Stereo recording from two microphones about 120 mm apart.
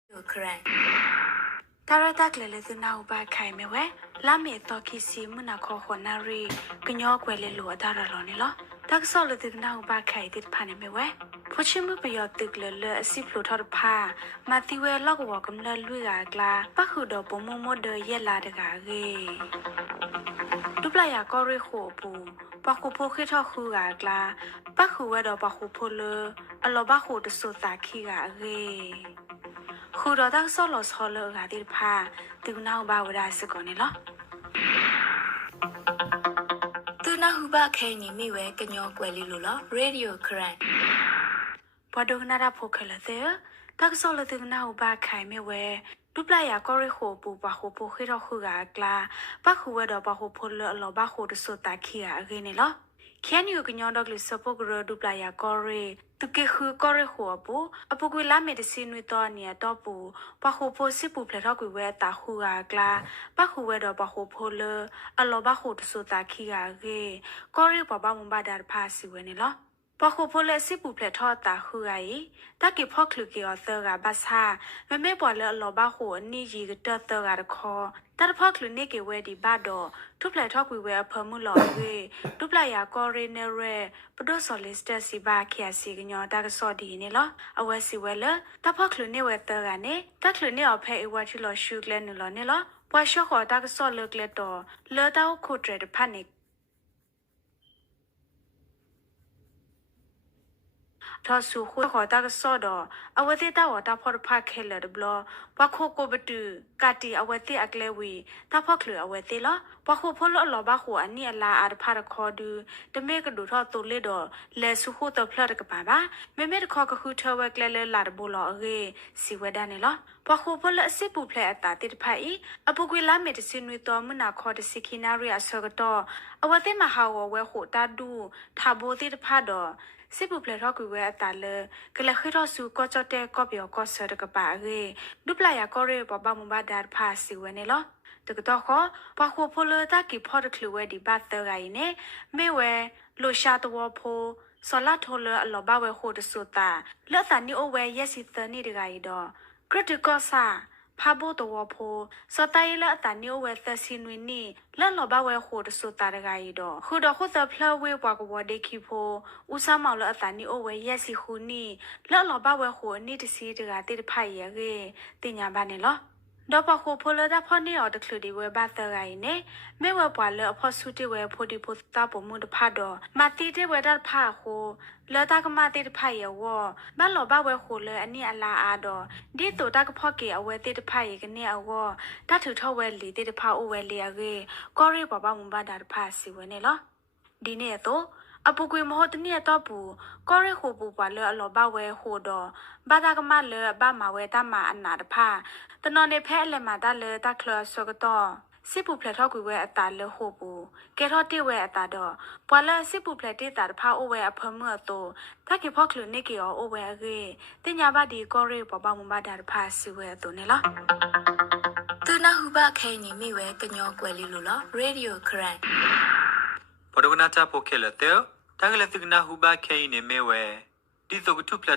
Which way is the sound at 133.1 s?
15° left (ahead or behind).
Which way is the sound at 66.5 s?
15° left (ahead or behind).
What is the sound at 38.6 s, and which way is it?
A woman's voice, 15° left (ahead or behind).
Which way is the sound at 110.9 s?
15° left (ahead or behind).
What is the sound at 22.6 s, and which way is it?
Speech, 15° left (ahead or behind).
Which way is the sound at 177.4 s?
20° left (ahead or behind).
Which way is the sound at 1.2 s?
20° left (ahead or behind).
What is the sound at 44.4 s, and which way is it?
Speech, 15° left (ahead or behind).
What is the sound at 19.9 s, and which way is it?
Music, 15° left (ahead or behind).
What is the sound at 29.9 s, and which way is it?
Speech, 15° left (ahead or behind).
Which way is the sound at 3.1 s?
10° left (ahead or behind).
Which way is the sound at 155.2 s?
15° left (ahead or behind).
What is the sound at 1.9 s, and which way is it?
A woman's voice, 35° left (ahead or behind).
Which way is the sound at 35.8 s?
20° left (ahead or behind).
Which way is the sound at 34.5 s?
15° left (ahead or behind).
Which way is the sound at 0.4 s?
5° left (ahead or behind).